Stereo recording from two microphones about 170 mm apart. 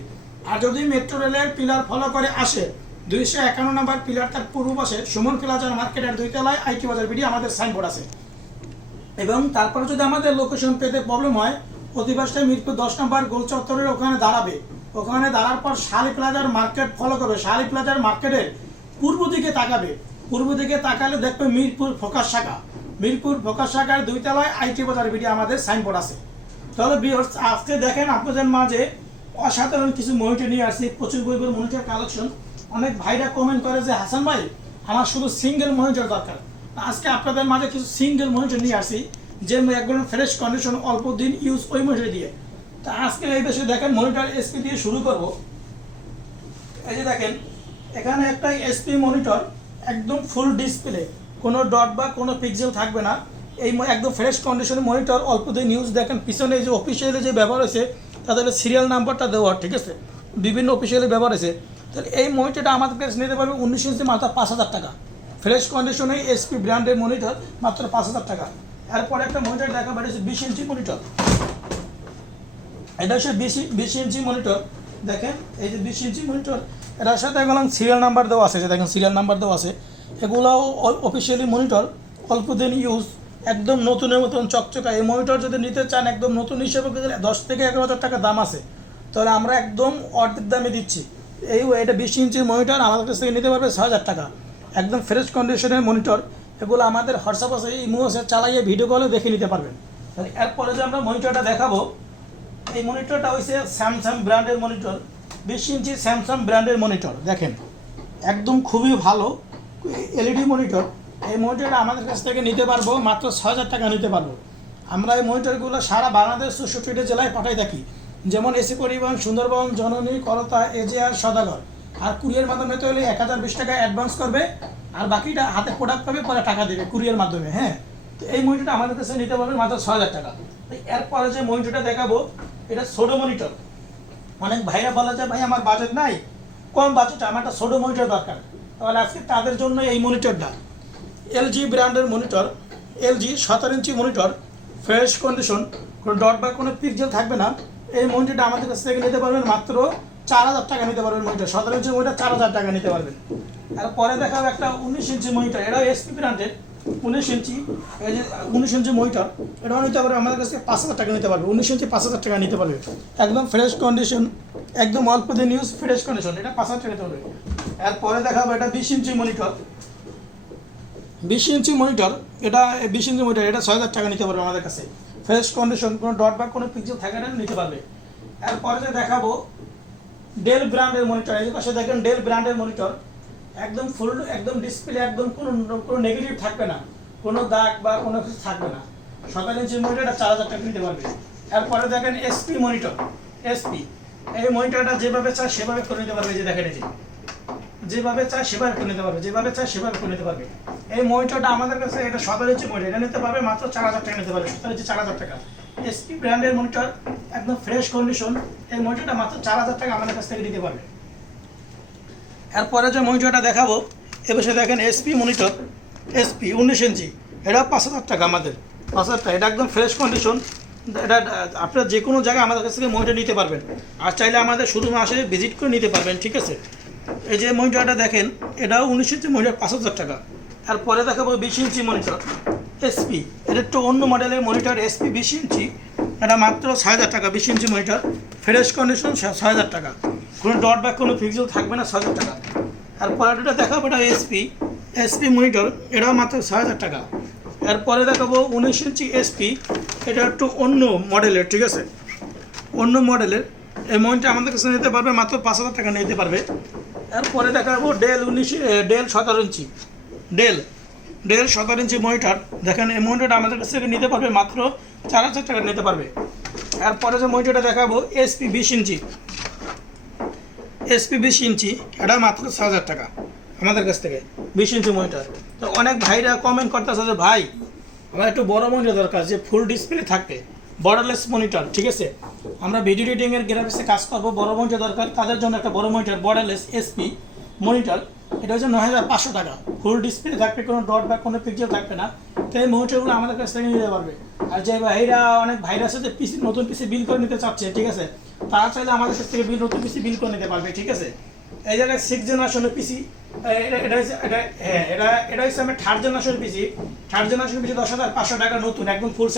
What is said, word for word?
আর যদি মেট্রো রেলের pillar follow করে আসে দুইশো একান্ন নম্বর পিলার তার পূর্ব পাশে সুমন প্লাজার মার্কেটের দুই তলায় আইটি বাজার বিডি আমাদের সাইনবোর্ড আছে। এবং তারপরে যদি আমাদের লোকেশন পেতে প্রবলেম হয় অতিবাসটায় মিরপুর দশ নম্বর গোল চত্বরের ওখানে দাঁড়াবে। ওখানে দাঁড়ার পর শালি প্লাজার মার্কেট ফলো করবে। শালি প্লাজার মার্কেটের পূর্ব দিকে তাকাবে। পূর্ব দিকে তাকালে দেখবে মিরপুর ফোকাস শাখা। মিরপুর ফোকাস শাখার দুই তলায় আইটি বাজার বিডি আমাদের সাইনবোর্ড আছে। তাহলে ভিউয়ার্স আজকে দেখেন আপনাদের মাঝে অসাধারণ কিছু মনিটর নিয়ে আসছি, প্রচুর বইগুলো মনিটর কালেকশন। অনেক ভাইরা কমেন্ট করে যে হাসান ভাই আমার শুধু সিঙ্গেল মনিটর দরকার। আজকে আপনাদের মাঝে কিছু সিঙ্গেল মনিটর নিয়ে আসছি যে একদম ফ্রেশ কন্ডিশন, অল্প দিন ইউজ ওই মনিটর দিয়ে। তা আজকে এই দেশে দেখেন মনিটর এসপি দিয়ে শুরু করব। এই যে দেখেন এখানে একটা এসপি মনিটর একদম ফুল ডিসপ্লে, কোনো ডট বা কোনো পিক্সেল থাকবে না। এই একদম ফ্রেশ কন্ডিশনের মনিটর, অল্প দিন ইউজ। দেখেন পিছনে যে অফিসিয়ালি যে ব্যবহার হয়েছে তাদের সিরিয়াল নাম্বারটা দেওয়া, ঠিক আছে, বিভিন্ন অফিসিয়ালি ব্যবহার হয়েছে। তাহলে এই মনিটরটা আমাদের কাছে নিতে পারবে উনিশ ইঞ্চি মাত্র পাঁচ হাজার টাকা। ফ্রেশ কন্ডিশনে এসপি ব্র্যান্ডের মনিটর মাত্র পাঁচ হাজার টাকা। এরপর একটা মনিটর দেখা পাচ্ছে বিশ ইঞ্চি মনিটর। এটা হচ্ছে বিশ বিশ ইঞ্চি মনিটর। দেখেন এই যে বিশ ইঞ্চি মনিটর, এটার সাথে এগুলো সিরিয়াল নাম্বার দেওয়া আছে। যে দেখেন সিরিয়াল নাম্বার দেওয়া আছে। এগুলোও অফিসিয়ালি মনিটর, অল্প দিন ইউজ, একদম নতুনের মতন চকচকা। এই মনিটর যদি নিতে চান একদম নতুন হিসেবে দশ থেকে এগারো হাজার টাকা দাম আছে। তাহলে আমরা একদম অর্ধেক দামে দিচ্ছি। এই এটা বিশ ইঞ্চির মনিটর আমাদের কাছ থেকে নিতে পারবে ছয় হাজার টাকা। একদম ফ্রেশ কন্ডিশনের মনিটর। এগুলো আমাদের হোয়াটসঅ্যাপ আছে, ইমো আছে, চালাইয়ে ভিডিও কলে দেখে নিতে পারবেন। তাহলে এরপরে যে আমরা মনিটরটা দেখাবো, এই মনিটরটা হচ্ছে স্যামসাং ব্র্যান্ডের মনিটর। বিশ ইঞ্চি স্যামসাং ব্র্যান্ডের মনিটর। দেখেন একদম খুবই ভালো এলইডি মনিটর। এই মনিটরটা আমাদের কাছ থেকে নিতে পারবো মাত্র ছয় হাজার টাকা নিতে পারবো। আমরা এই মনিটরগুলো সারা বাংলাদেশ চৌষট্টিটা জেলায় পাঠাই থাকি, যেমন এসি পরিবহন, সুন্দরবন, জননী, করতা, এজিআর, সদাগর। আর কুরিয়ার মাধ্যমে তো হলে এক হাজার বিশ টাকা অ্যাডভান্স করবে, আর বাকিটা হাতে প্রোডাক্ট পাবে, পরে টাকা দেবে কুরিয়ার মাধ্যমে। হ্যাঁ, তো এই মনিটরটা আমাদের কাছে নিতে পারবেন মাত্র ছয় হাজার টাকা। এরপরে যে মনিটরটা দেখাবো এটা ছোটো মনিটর। অনেক ভাইরা বলা যায় ভাই আমার বাজেট নাই, কম বাজেটে আমার একটা ছোটো মনিটর দরকার। তাহলে আজকে তাদের জন্য এই মনিটরটা এলজি ব্র্যান্ডের মনিটর। এলজি সতেরো ইঞ্চি মনিটর, ফ্রেশ কন্ডিশন, কোনো ডট বা কোনো পিক্সেল থাকবে না। এই মনিটরটা আমাদের কাছ থেকে নিতে পারবেন মাত্র চার হাজার টাকা নিতে পারবেন। মনিটর সতেরো ইঞ্চি মনিটর চার হাজার টাকা নিতে পারবেন। আর পরে দেখাবো একটা উনিশ ইঞ্চি মনিটর। এটাও এসপি ব্র্যান্ডের উনিশ ইঞ্চি। এই যে উনিশ ইঞ্চি মনিটর, এটাও নিতে পারবে আমাদের কাছে পাঁচ হাজার টাকা নিতে পারবে। উনিশ ইঞ্চি পাঁচ হাজার টাকা নিতে পারবে। একদম ফ্রেশ কন্ডিশন, একদম অল্প দিন ইউজ, ফ্রেশ কন্ডিশন, এটা পাঁচ হাজার টাকা নিতে পারবে। এরপরে দেখাবো এটা বিশ ইঞ্চি মনিটর। বিশ ইঞ্চি মনিটর, এটা বিশ ইঞ্চি মনিটর, এটা ছয় হাজার টাকা নিতে পারবে আমাদের কাছে। ফ্রেশ কন্ডিশন, কোনো ডট বা কোনো পিক্সেল থাকে না, নিতে পারবে। এরপরে যে দেখাবো ডেল ব্র্যান্ডের মনিটর। এই পাশে দেখেন ডেল ব্র্যান্ডের মনিটর, একদম ফুল, একদম ডিসপ্লে একদম কোনো কোনো নেগেটিভ থাকবে না, কোনো দাগ বা কোনো কিছু থাকবে না। সতেরো ইঞ্চি মনিটর, এটা চার হাজার টাকা নিতে পারবে। এরপরে দেখেন এসপি মনিটর, এসপি এই মনিটরটা যেভাবে চায় সেভাবে করে নিতে পারবে। যে দেখেন এই যে যেভাবে চায় সেভাবে করে নিতে পারবে, যেভাবে চায় সেভাবে করে নিতে পারবে। এই মনিটরটা আমাদের কাছে, এটা সতেরো ইঞ্চি মনিটর, এটা নিতে পারবে মাত্র চার হাজার টাকা নিতে পারবে। সতেরো ইঞ্চি চার হাজার টাকা, এসপি ব্র্যান্ডের মনিটর, একদম ফ্রেশ কন্ডিশন। এই মনিটরটা মাত্র চার হাজার টাকা আমাদের কাছ থেকে নিতে পারবে। এরপরে যে মনিটরটা দেখাবো, এবার দেখেন এসপি মনিটর, এসপি উনিশ ইঞ্চি, এটা পাঁচ হাজার টাকা আমাদের, পাঁচ হাজার টাকা। এটা একদম ফ্রেশ কন্ডিশন, এটা আপনারা যে কোনো জায়গায় আমাদের কাছ থেকে মনিটর নিতে পারবেন। আর চাইলে আমাদের শুরু মাসে ভিজিট করে নিতে পারবেন, ঠিক আছে। এই যে মনিটরটা দেখেন, এটাও উনিশ ইঞ্চি মনিটর, পাঁচ হাজার টাকা। তারপরে দেখাবো বিশ ইঞ্চি মনিটর, এসপি, এটা একটু অন্য মডেলের মনিটর, এসপি বিশ ইঞ্চি, এটা মাত্র ছয় হাজার টাকা। বিশ ইঞ্চি মনিটর, ফ্রেশ কন্ডিশন, ছয় হাজার টাকা, কোনো ডট বা কোনো পিক্সেল থাকবে না, ছয় হাজার টাকা। এরপরে এটা দেখাবো, এটা এসপি, এসপি মনিটর, এটাও মাত্র ছয় হাজার টাকা। এরপরে দেখাবো উনিশ ইঞ্চি এসপি, এটা একটু অন্য মডেলের, ঠিক আছে, অন্য মডেলের। এই মনিটর আমাদের কাছে নিতে পারবে মাত্র পাঁচ হাজার টাকা নিতে পারবে। এরপরে দেখাবো ডেল উনিশ, ডেল সতেরো ইঞ্চি, ডেল ডেল সতেরো ইঞ্চি মনিটর। দেখেন এই মনিটরটা আমাদের কাছ থেকে নিতে পারবে মাত্র চার হাজার টাকা নিতে পারবে। এরপরে যে মনিটরটা দেখাবো এসপি বিশ ইঞ্চি, এসপি বিশ ইঞ্চি, এটা মাত্র ছ হাজার টাকা আমাদের কাছ থেকে, বিশ ইঞ্চি মনিটর। তো অনেক ভাইরা কমেন্ট করতেছে যে ভাই আমার একটু বড় মনিটর দরকার, যে ফুল ডিসপ্লে থাকবে, বর্ডারলেস মনিটর, ঠিক আছে। আমরা ভিডিও এডিটিংয়ের গ্রাফিক্সে কাজ করবো, বড় মনিটর দরকার, তাদের জন্য একটা বড় মনিটর বর্ডারলেস এসপি মনিটর, এটা হচ্ছে নয় হাজার পাঁচশো টাকা। ফুল ডিসপ্লে থাকবে, কোনো ডট বা কোনো পিক্সেল থাকবে না। তো এই মনিটরগুলো আমাদের কাছ থেকে নিতে পারবে। আর যে ভাইরা, অনেক ভাইরা আছে যে পিসি, নতুন পিসি বিল করে নিতে চাচ্ছে, ঠিক আছে, তারা চাইলে আমাদের কাছ থেকে বিল, নতুন পিসি বিল করে নিতে পারবে, ঠিক আছে। এই জায়গায় সিক্স জেনারেশনের পিসি, এটা এটা হচ্ছে এটা হ্যাঁ এটা এটা হচ্ছে আমার থার্ড জেনারেশন পিসি, থার্ড জেনারেশন পিসি দশ হাজার পাঁচশো টাকা নতুন, একদম ফুল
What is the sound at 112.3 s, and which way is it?
A man's voice, 30° right (ahead or behind).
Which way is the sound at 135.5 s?
10° right (ahead or behind).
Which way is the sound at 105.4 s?
Centre (ahead or behind).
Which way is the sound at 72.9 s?
15° right (ahead or behind).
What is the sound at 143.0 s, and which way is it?
A woman's voice, 25° right (ahead or behind).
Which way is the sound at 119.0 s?
35° right (ahead or behind).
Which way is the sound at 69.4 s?
20° right (ahead or behind).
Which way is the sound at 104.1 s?
10° right (ahead or behind).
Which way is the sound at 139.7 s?
35° right (ahead or behind).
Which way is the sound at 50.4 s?
15° right (ahead or behind).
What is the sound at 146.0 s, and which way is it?
A woman's voice, 15° right (ahead or behind).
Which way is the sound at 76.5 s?
25° right (ahead or behind).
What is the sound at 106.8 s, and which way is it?
A man's voice, 20° right (ahead or behind).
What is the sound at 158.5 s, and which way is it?
A woman's voice, 20° right (ahead or behind).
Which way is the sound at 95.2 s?
10° right (ahead or behind).